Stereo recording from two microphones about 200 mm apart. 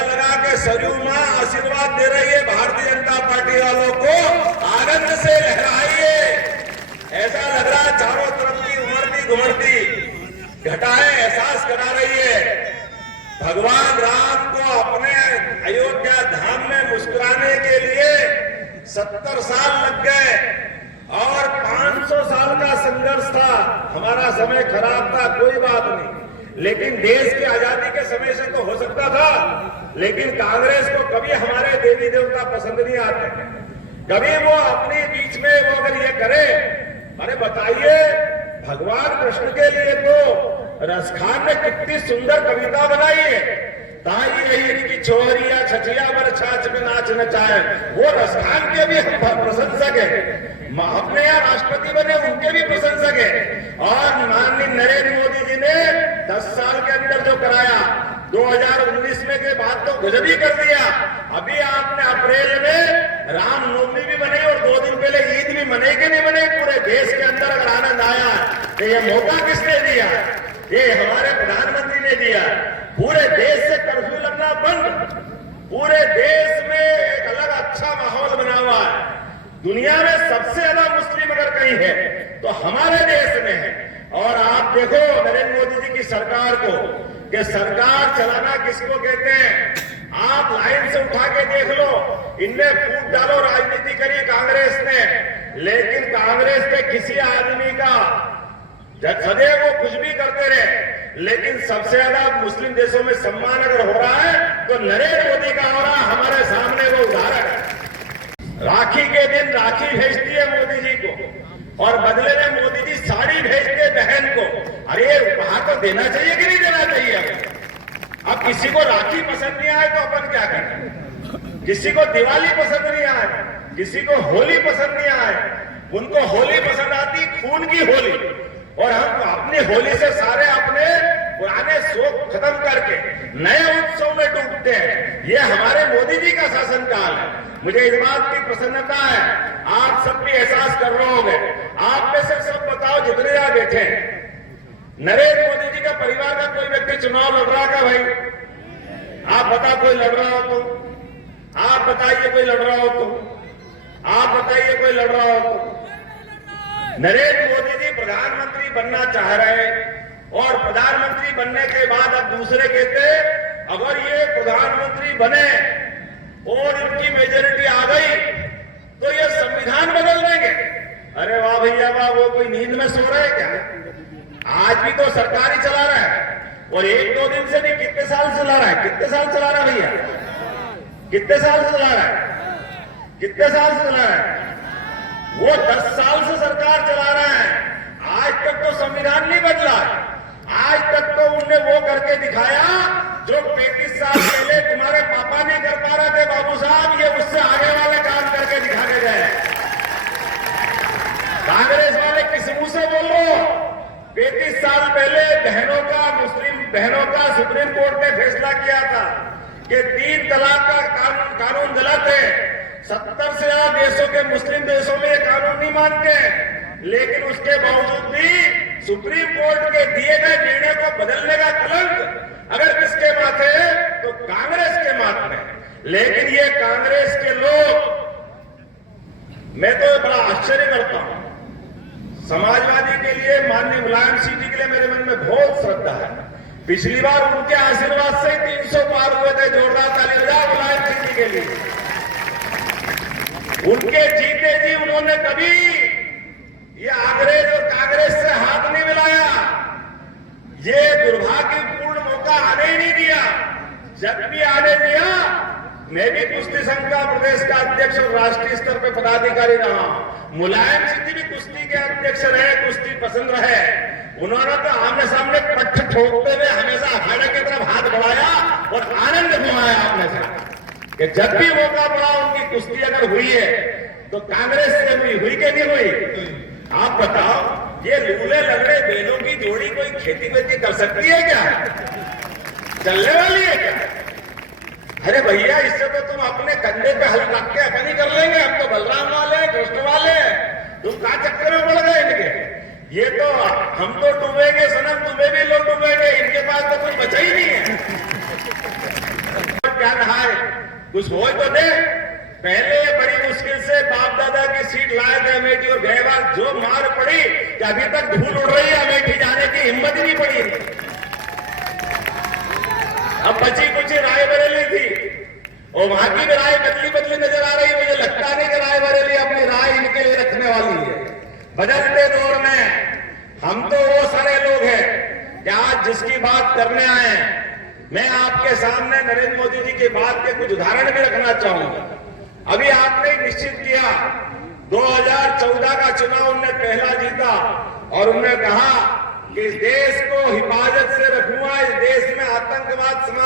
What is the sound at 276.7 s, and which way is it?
A man's voice, 90° left.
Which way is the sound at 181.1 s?
90° left.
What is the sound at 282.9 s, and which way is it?
A man's voice, 90° left.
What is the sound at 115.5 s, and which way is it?
A man's voice, 90° left.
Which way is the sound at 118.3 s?
90° left.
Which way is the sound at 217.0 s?
90° left.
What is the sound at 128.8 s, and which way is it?
A man's voice, 90° left.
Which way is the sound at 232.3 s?
90° left.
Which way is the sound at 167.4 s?
90° left.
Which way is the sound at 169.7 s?
90° left.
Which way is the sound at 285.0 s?
90° left.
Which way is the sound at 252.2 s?
90° left.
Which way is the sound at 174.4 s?
90° left.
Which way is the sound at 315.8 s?
90° left.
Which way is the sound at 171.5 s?
90° left.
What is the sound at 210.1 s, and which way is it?
A man's voice, 90° left.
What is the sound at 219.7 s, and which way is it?
A man's voice, 90° left.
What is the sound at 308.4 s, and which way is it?
A man's voice, 90° left.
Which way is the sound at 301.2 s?
90° left.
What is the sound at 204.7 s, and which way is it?
Speech, 90° left.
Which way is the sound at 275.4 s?
90° left.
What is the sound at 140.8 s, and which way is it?
A man's voice, 90° left.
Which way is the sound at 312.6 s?
60° left (ahead or behind).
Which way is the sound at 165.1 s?
90° left.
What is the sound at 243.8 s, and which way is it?
A man's voice, 90° left.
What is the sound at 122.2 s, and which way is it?
A man's voice, 90° left.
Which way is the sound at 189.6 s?
90° left.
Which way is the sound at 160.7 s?
90° left.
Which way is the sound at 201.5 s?
90° left.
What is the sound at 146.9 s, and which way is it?
A man's voice, 90° left.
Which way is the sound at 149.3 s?
90° left.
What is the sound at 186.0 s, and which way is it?
Speech, 90° left.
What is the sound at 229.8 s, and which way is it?
A man's voice, 90° left.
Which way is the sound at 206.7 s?
90° left.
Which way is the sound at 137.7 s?
90° left.